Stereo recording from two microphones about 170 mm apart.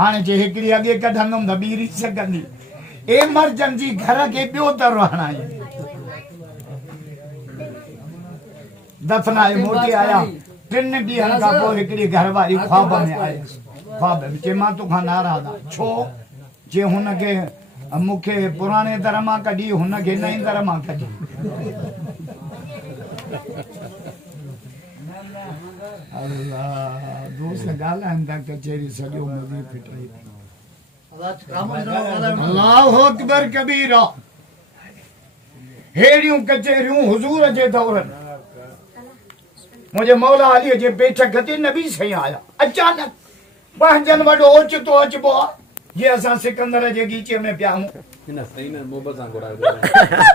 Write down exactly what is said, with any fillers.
हाणे जे हिकड़ी अगे कढंदम त ॿी रीस सघंदी एमरजेंसी घर के ॿियो दर हणाई दफनाए मोटी आया टिन ॾींहंनि खां पोइ हिकड़ी घरवारी ख्वाब में आई ख्वाब में चए मां तोखां नाराज़ आहियां छो जे हुनखे मूंखे पुराणे दर मां कढी हुनखे नई दर मां कढी अल्लाह दोस्त ॻाल्हाइनि था कचहरी सॼो मुंहिंजी फिटाई अल्लाहु अकबर कबीरा हेड़ियूं कचहरियूं हुजूर जे दौर में मुझे मौला अली जे पेठ गति नबी सही आया अचानक पंहिंजनि वॾो ओचितो अचबो आहे जे असां सिकंदर जे गीचे में पिया हूं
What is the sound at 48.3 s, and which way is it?
Speech, 60° left (ahead or behind).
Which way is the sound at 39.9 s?
5° right (ahead or behind).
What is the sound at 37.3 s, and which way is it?
Speech, 35° right (ahead or behind).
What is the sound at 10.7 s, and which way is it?
A man's voice, 20° right (ahead or behind).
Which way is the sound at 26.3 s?
65° right (ahead or behind).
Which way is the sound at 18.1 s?
15° right (ahead or behind).